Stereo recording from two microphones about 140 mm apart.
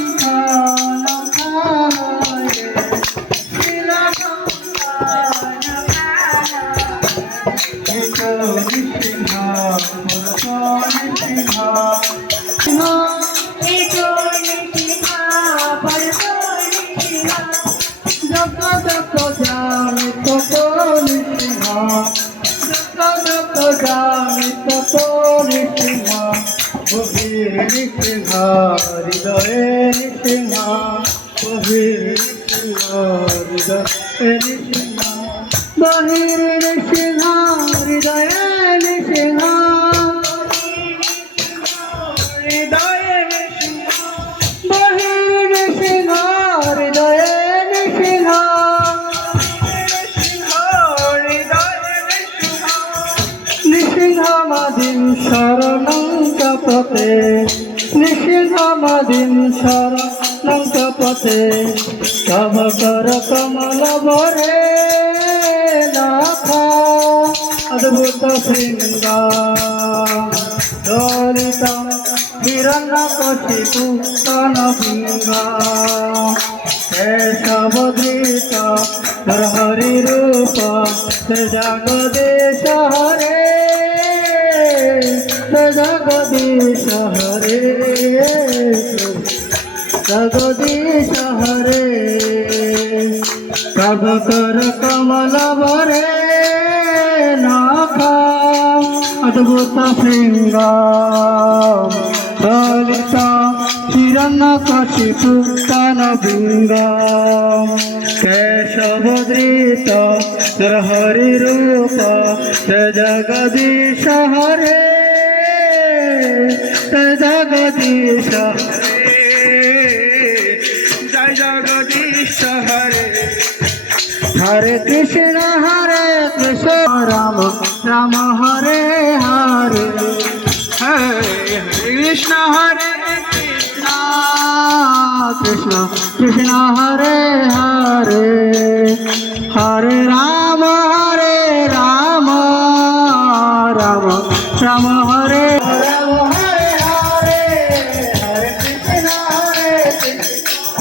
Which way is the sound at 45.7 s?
35° left (ahead or behind).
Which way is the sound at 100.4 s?
5° right (ahead or behind).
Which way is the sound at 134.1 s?
5° right (ahead or behind).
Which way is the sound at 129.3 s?
10° left (ahead or behind).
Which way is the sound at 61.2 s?
40° left (ahead or behind).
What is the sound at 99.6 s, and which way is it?
Music, 15° left (ahead or behind).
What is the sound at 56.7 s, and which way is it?
Music, 25° left (ahead or behind).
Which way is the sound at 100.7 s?
20° right (ahead or behind).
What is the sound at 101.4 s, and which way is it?
Music, 35° right (ahead or behind).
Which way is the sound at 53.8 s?
25° left (ahead or behind).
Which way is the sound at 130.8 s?
Centre (ahead or behind).